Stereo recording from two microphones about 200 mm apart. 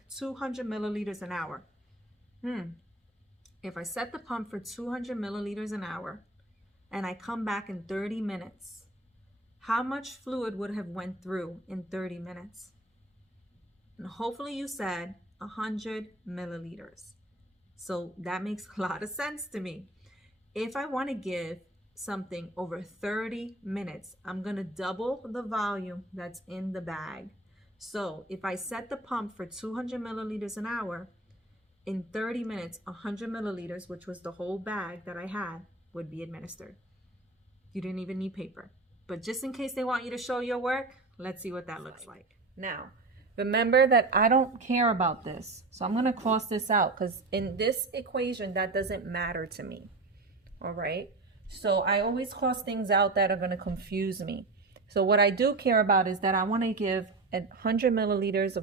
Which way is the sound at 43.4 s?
55° right (ahead or behind).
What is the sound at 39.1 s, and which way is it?
Speech, centre (ahead or behind).